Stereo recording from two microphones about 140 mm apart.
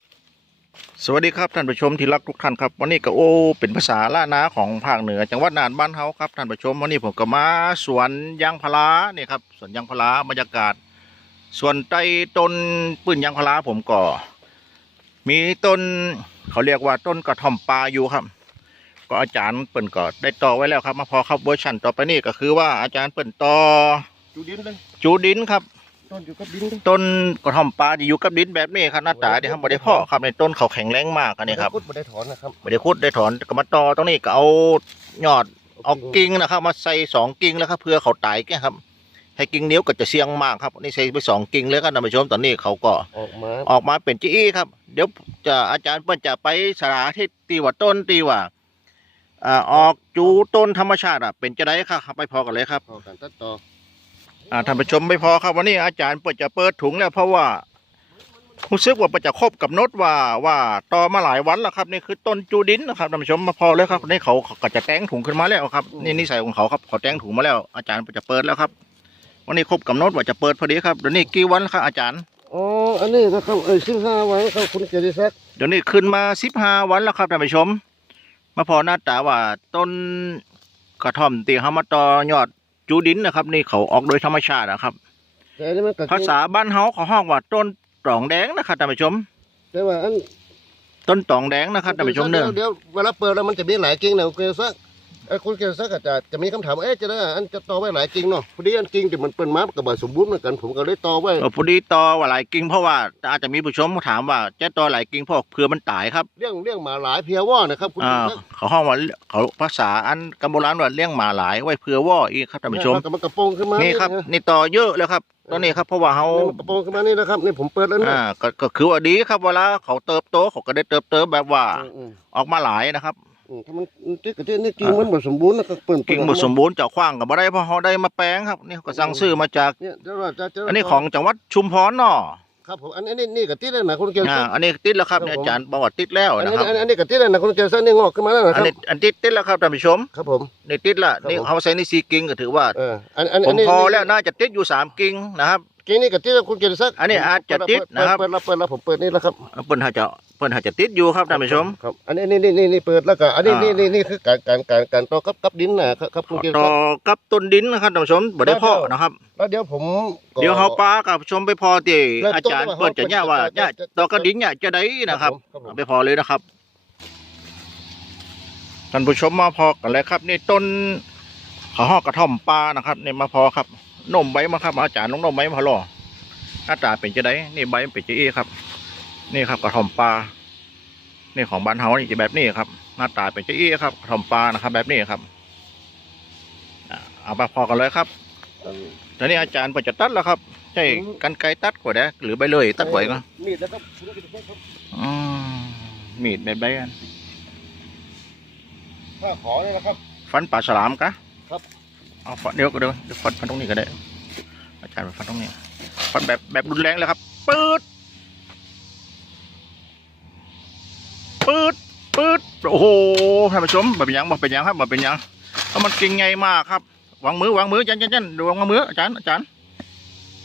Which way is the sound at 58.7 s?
5° right (ahead or behind).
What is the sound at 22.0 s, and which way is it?
Speech, centre (ahead or behind).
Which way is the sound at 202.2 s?
10° right (ahead or behind).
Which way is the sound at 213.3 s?
5° left (ahead or behind).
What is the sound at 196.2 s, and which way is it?
A man's voice, 25° right (ahead or behind).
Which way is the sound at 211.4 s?
Centre (ahead or behind).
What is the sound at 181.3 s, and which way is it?
Speech, 20° right (ahead or behind).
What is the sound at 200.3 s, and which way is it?
Speech, 5° right (ahead or behind).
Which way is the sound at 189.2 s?
5° right (ahead or behind).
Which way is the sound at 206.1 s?
5° right (ahead or behind).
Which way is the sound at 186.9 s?
5° right (ahead or behind).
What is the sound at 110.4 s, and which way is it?
Speech, centre (ahead or behind).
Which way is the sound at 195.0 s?
5° left (ahead or behind).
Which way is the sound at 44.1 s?
5° right (ahead or behind).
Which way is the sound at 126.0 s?
10° right (ahead or behind).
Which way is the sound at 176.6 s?
5° right (ahead or behind).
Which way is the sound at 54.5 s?
Centre (ahead or behind).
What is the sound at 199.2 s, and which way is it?
Speech, 90° right.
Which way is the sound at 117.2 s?
20° right (ahead or behind).